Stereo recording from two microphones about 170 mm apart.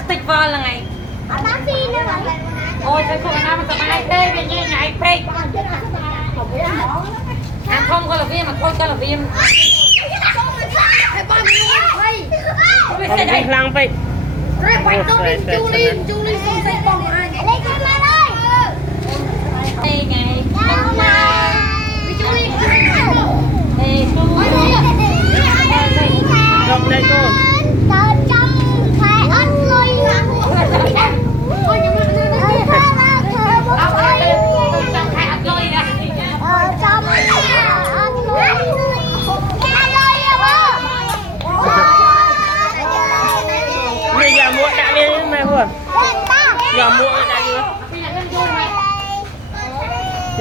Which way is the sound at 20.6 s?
20° right (ahead or behind).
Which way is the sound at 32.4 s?
20° right (ahead or behind).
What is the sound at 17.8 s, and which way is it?
Children playing, 30° right (ahead or behind).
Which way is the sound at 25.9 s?
15° right (ahead or behind).